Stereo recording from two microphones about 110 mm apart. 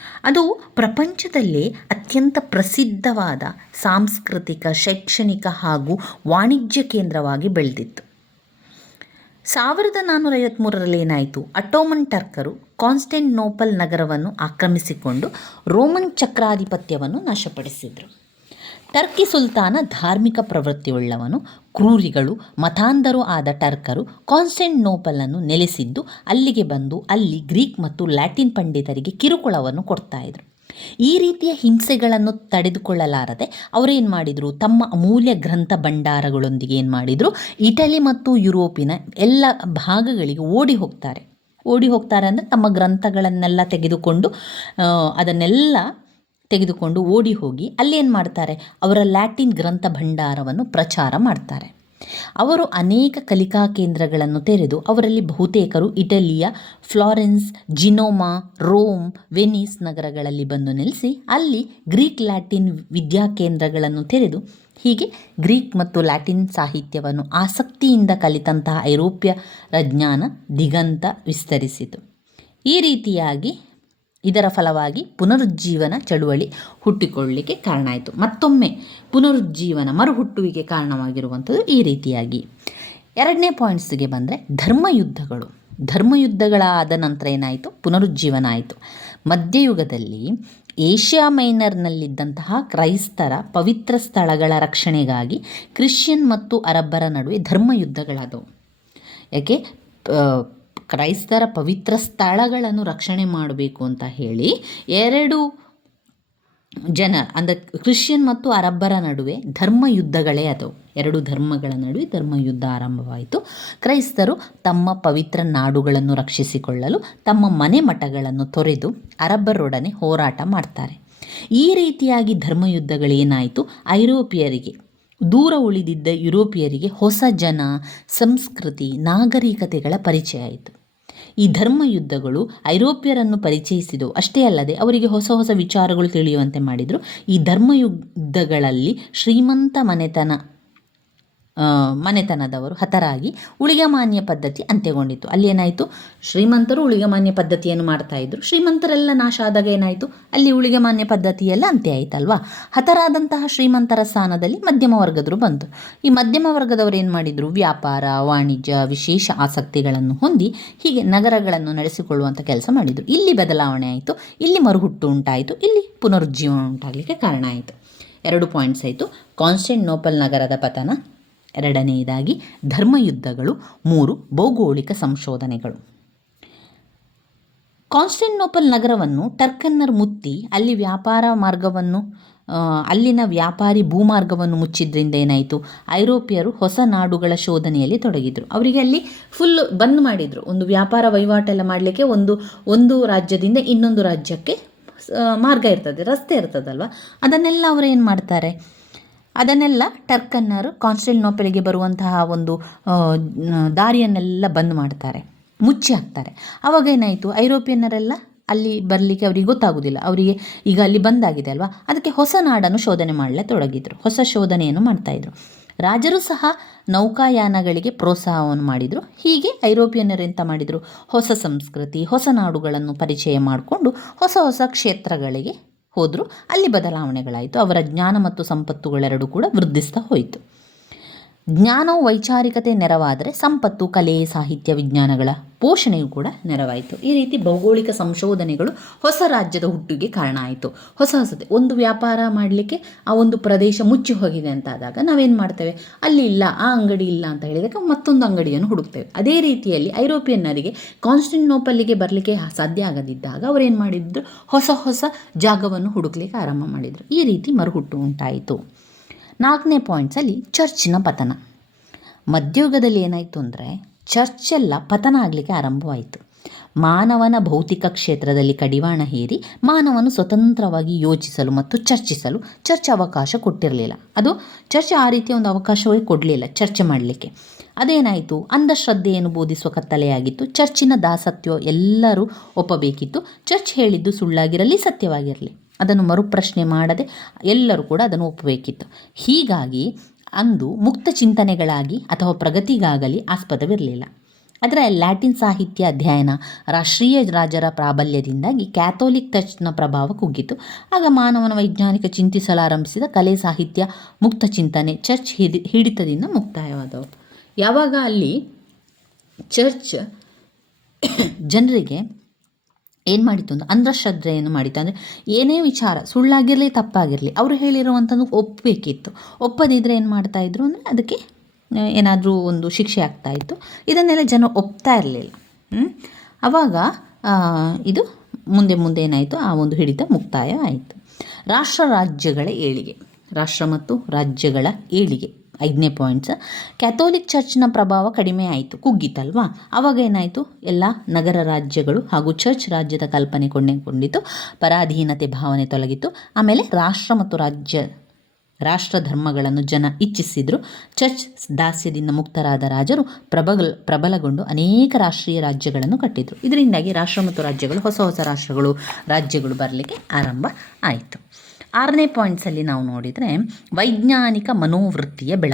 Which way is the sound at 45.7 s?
55° left (ahead or behind).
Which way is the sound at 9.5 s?
25° left (ahead or behind).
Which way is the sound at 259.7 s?
35° left (ahead or behind).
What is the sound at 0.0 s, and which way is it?
A woman's voice, 15° left (ahead or behind).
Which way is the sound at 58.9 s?
25° left (ahead or behind).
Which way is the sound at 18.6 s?
45° left (ahead or behind).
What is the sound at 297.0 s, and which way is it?
A woman's voice, 45° left (ahead or behind).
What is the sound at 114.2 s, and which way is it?
A woman's voice, 30° left (ahead or behind).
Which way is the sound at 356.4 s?
20° left (ahead or behind).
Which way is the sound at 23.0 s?
45° left (ahead or behind).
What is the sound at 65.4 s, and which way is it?
A woman's voice, 30° left (ahead or behind).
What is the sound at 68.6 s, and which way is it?
A woman's voice, 40° left (ahead or behind).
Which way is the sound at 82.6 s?
25° left (ahead or behind).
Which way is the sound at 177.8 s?
45° left (ahead or behind).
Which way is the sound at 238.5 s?
25° left (ahead or behind).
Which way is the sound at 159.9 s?
40° left (ahead or behind).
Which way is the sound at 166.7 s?
40° left (ahead or behind).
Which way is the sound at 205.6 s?
30° left (ahead or behind).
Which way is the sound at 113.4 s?
35° left (ahead or behind).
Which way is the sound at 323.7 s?
25° left (ahead or behind).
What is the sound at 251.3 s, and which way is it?
A woman's voice, 30° left (ahead or behind).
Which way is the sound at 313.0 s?
45° left (ahead or behind).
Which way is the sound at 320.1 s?
45° left (ahead or behind).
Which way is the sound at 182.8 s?
45° left (ahead or behind).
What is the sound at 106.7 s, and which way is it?
Speech, 50° left (ahead or behind).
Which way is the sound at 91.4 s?
45° left (ahead or behind).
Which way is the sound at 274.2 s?
35° left (ahead or behind).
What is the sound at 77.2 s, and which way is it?
A woman's voice, 45° left (ahead or behind).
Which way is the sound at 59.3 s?
35° left (ahead or behind).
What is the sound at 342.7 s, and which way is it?
Speech, 50° left (ahead or behind).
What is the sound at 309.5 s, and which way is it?
Speech, 40° left (ahead or behind).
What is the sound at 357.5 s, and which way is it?
Speech, 25° left (ahead or behind).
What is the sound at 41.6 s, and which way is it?
A woman's voice, 50° left (ahead or behind).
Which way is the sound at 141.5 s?
45° left (ahead or behind).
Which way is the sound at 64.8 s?
40° left (ahead or behind).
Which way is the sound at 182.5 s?
45° left (ahead or behind).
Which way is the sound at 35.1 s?
65° left (ahead or behind).